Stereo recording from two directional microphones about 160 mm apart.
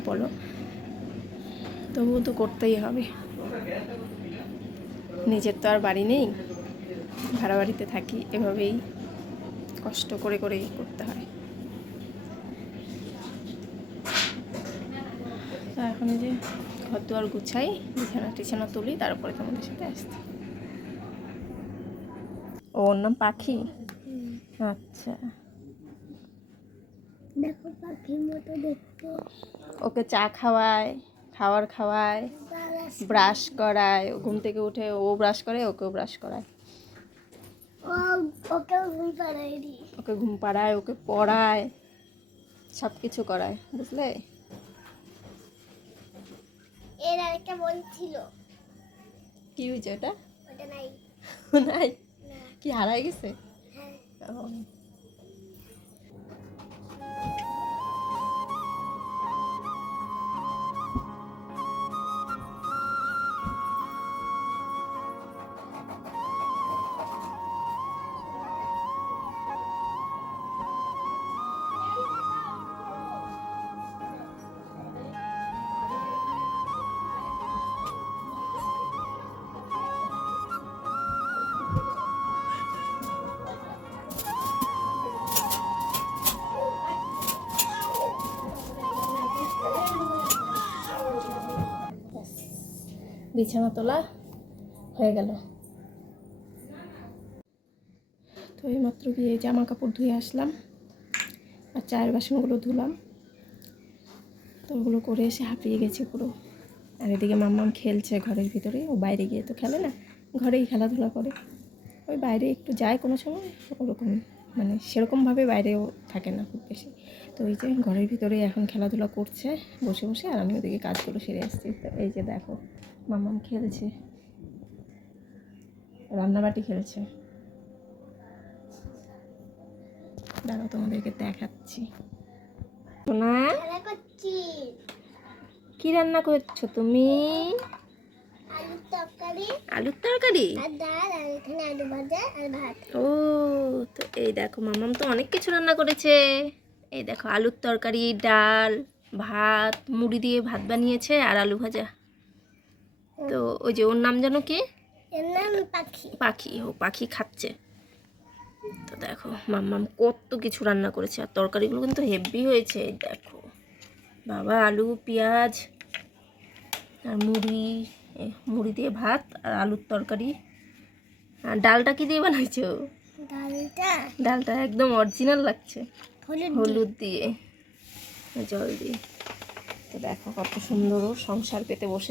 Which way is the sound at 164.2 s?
Centre (ahead or behind).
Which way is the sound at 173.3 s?
90° right.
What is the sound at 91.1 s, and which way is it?
Music, centre (ahead or behind).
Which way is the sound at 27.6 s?
30° left (ahead or behind).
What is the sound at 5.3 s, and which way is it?
A woman's voice, 5° left (ahead or behind).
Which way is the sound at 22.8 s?
45° left (ahead or behind).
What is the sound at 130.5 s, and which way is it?
Speech, 5° right (ahead or behind).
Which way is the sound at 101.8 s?
Centre (ahead or behind).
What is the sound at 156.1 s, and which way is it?
Speech, centre (ahead or behind).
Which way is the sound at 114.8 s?
Centre (ahead or behind).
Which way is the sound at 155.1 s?
90° right.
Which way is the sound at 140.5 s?
55° right (ahead or behind).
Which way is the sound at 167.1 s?
5° left (ahead or behind).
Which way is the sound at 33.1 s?
5° left (ahead or behind).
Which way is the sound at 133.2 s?
10° right (ahead or behind).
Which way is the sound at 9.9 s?
Centre (ahead or behind).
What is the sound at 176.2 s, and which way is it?
A child's voice, 90° right.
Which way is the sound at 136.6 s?
10° left (ahead or behind).